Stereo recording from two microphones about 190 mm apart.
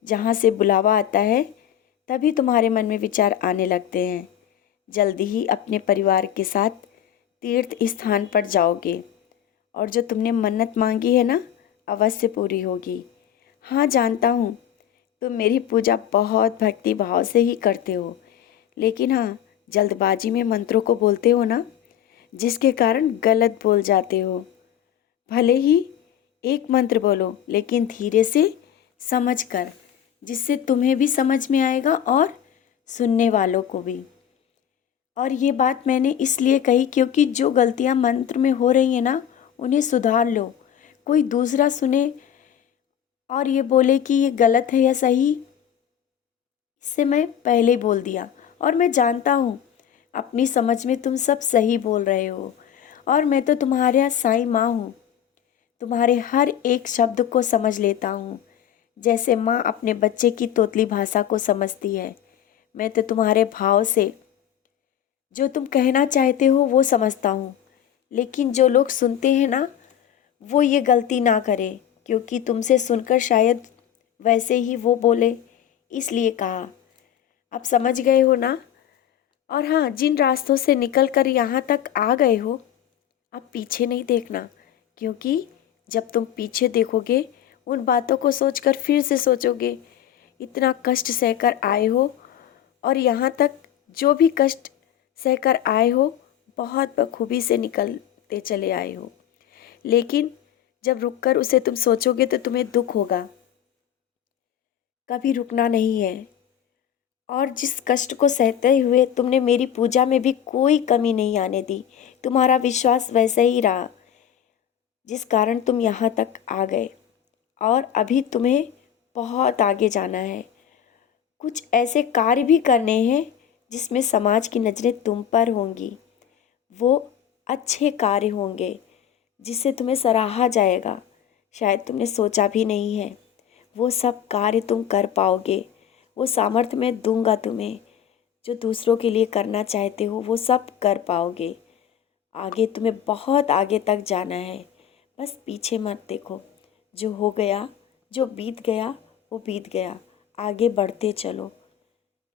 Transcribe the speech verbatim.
जहाँ से बुलावा आता है तभी तुम्हारे मन में विचार आने लगते हैं। जल्दी ही अपने परिवार के साथ तीर्थ स्थान पर जाओगे और जो तुमने मन्नत मांगी है ना, अवश्य पूरी होगी। हाँ, जानता हूँ तुम मेरी पूजा बहुत भक्ति भाव से ही करते हो, लेकिन हाँ, जल्दबाजी में मंत्रों को बोलते हो ना, जिसके कारण गलत बोल जाते हो। भले ही एक मंत्र बोलो, लेकिन धीरे से समझ कर, जिससे तुम्हें भी समझ में आएगा और सुनने वालों को भी। और ये बात मैंने इसलिए कही क्योंकि जो गलतियाँ मंत्र में हो रही हैं ना, उन्हें सुधार लो। कोई दूसरा सुने और ये बोले कि ये गलत है या सही, इससे मैं पहले बोल दिया। और मैं जानता हूँ अपनी समझ में तुम सब सही बोल रहे हो, और मैं तो तुम्हारे साईं माँ हूँ, तुम्हारे हर एक शब्द को समझ लेता हूँ, जैसे माँ अपने बच्चे की तोतली भाषा को समझती है। मैं तो तुम्हारे भाव से जो तुम कहना चाहते हो वो समझता हूँ, लेकिन जो लोग सुनते हैं ना, वो ये गलती ना करें, क्योंकि तुमसे सुनकर शायद वैसे ही वो बोले, इसलिए कहा। अब समझ गए हो ना। और हाँ, जिन रास्तों से निकलकर यहाँ तक आ गए हो, अब पीछे नहीं देखना, क्योंकि जब तुम पीछे देखोगे, उन बातों को सोचकर फिर से सोचोगे, इतना कष्ट सहकर आए हो, और यहाँ तक जो भी कष्ट सहकर आए हो, बहुत बखूबी से निकलते चले आए हो। लेकिन जब रुककर उसे तुम सोचोगे तो तुम्हें दुख होगा। कभी रुकना नहीं है। और जिस कष्ट को सहते हुए तुमने मेरी पूजा में भी कोई कमी नहीं आने दी, तुम्हारा विश्वास वैसे ही रहा, जिस कारण तुम यहाँ तक आ गए। और अभी तुम्हें बहुत आगे जाना है। कुछ ऐसे कार्य भी करने हैं जिसमें समाज की नज़रें तुम पर होंगी। वो अच्छे कार्य होंगे जिससे तुम्हें सराहा जाएगा, शायद तुमने सोचा भी नहीं है। वो सब कार्य तुम कर पाओगे। वो सामर्थ्य मैं दूंगा तुम्हें, जो दूसरों के लिए करना चाहते हो वो सब कर पाओगे। आगे तुम्हें बहुत आगे तक जाना है, बस पीछे मत देखो। जो हो गया, जो बीत गया वो बीत गया, आगे बढ़ते चलो।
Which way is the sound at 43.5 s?
40° left (ahead or behind).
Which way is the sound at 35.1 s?
40° left (ahead or behind).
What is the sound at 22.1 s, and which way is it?
Speech, 50° left (ahead or behind).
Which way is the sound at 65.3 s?
45° left (ahead or behind).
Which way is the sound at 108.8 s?
45° left (ahead or behind).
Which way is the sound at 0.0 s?
45° left (ahead or behind).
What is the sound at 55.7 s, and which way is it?
A woman's voice, 40° left (ahead or behind).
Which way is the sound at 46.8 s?
40° left (ahead or behind).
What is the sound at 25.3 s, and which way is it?
Speech, 55° left (ahead or behind).